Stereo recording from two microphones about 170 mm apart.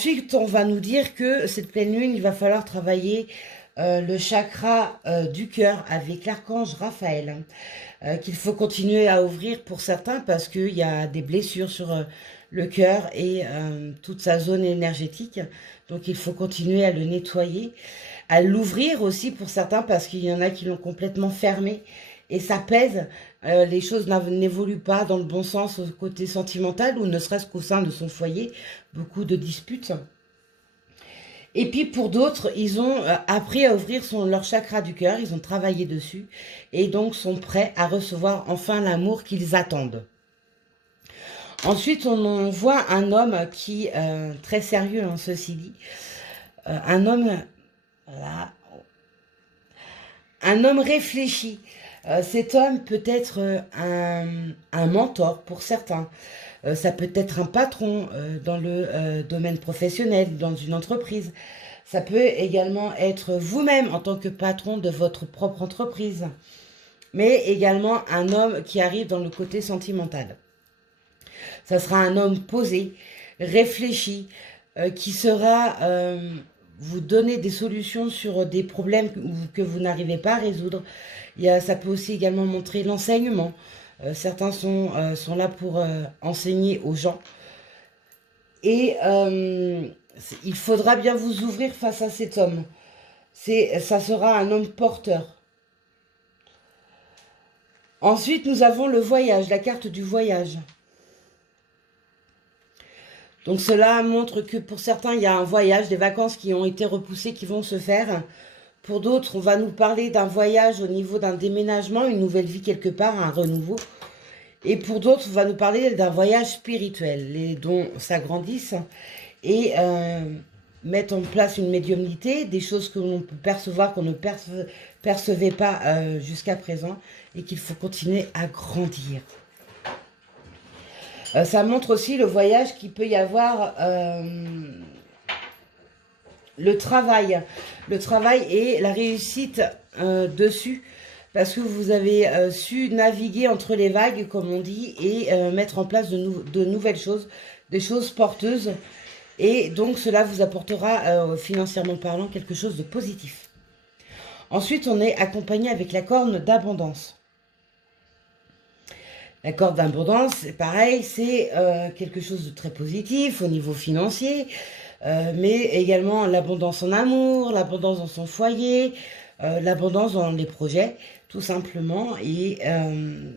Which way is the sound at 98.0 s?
40° right (ahead or behind).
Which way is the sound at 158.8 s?
40° right (ahead or behind).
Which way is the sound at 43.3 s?
40° right (ahead or behind).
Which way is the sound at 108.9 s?
45° right (ahead or behind).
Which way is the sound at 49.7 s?
40° right (ahead or behind).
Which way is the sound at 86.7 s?
45° right (ahead or behind).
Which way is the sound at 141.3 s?
45° right (ahead or behind).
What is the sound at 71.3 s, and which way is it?
Speech, 45° right (ahead or behind).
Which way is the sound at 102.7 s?
45° right (ahead or behind).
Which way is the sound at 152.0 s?
45° right (ahead or behind).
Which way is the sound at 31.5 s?
45° right (ahead or behind).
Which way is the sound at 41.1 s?
40° right (ahead or behind).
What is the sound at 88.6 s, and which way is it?
Speech, 45° right (ahead or behind).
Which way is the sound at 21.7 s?
45° right (ahead or behind).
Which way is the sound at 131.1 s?
45° right (ahead or behind).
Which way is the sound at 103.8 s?
45° right (ahead or behind).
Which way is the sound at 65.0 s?
35° right (ahead or behind).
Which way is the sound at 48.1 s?
40° right (ahead or behind).